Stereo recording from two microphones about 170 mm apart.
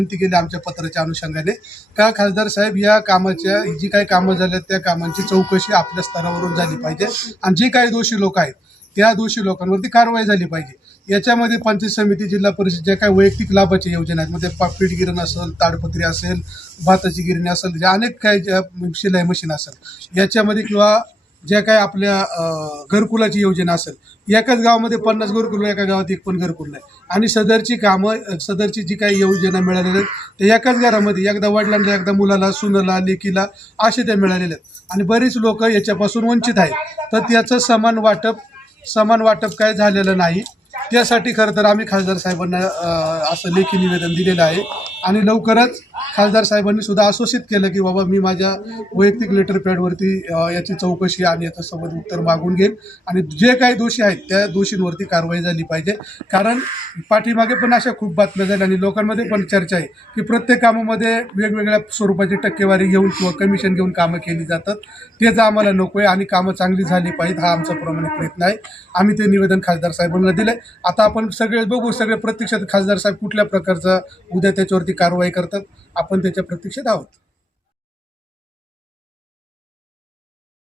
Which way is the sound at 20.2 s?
10° left (ahead or behind).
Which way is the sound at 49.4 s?
15° left (ahead or behind).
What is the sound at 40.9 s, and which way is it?
Speech, 5° left (ahead or behind).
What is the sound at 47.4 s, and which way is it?
Speech, 25° left (ahead or behind).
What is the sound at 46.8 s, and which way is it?
Speech, 50° left (ahead or behind).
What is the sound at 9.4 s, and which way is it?
Speech, 10° left (ahead or behind).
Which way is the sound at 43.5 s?
5° right (ahead or behind).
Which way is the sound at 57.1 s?
Centre (ahead or behind).